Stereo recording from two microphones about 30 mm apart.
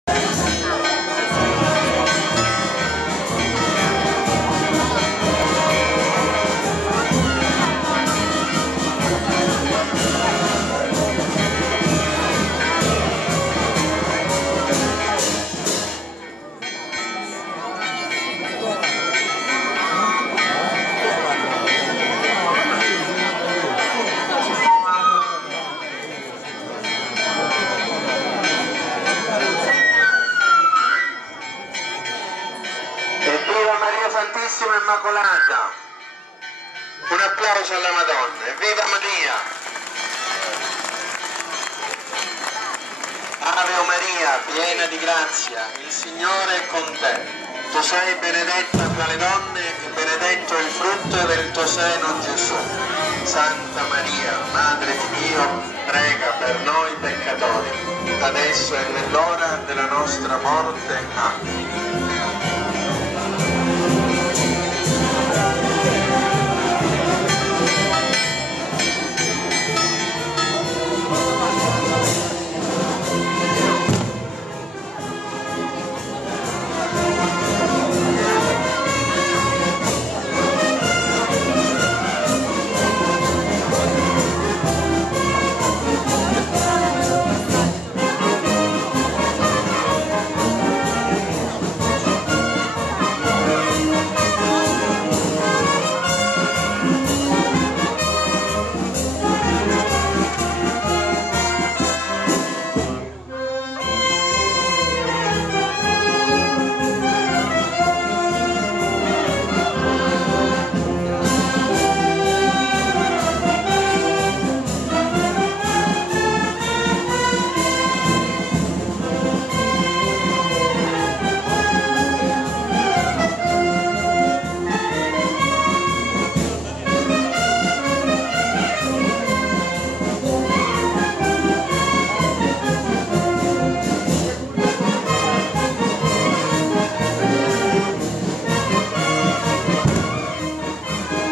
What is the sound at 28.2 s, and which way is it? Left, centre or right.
Vehicle, centre.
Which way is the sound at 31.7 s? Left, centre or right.
Centre.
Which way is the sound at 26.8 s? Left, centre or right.
Centre.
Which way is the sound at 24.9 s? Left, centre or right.
Left.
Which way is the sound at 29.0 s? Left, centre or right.
Centre.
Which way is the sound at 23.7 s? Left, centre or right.
Left.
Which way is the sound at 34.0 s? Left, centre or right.
Right.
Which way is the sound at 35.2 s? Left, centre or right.
Right.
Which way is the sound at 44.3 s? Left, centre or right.
Centre.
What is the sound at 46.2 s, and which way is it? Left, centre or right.
Speech, centre.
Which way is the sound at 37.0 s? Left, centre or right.
Right.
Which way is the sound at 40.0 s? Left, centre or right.
Centre.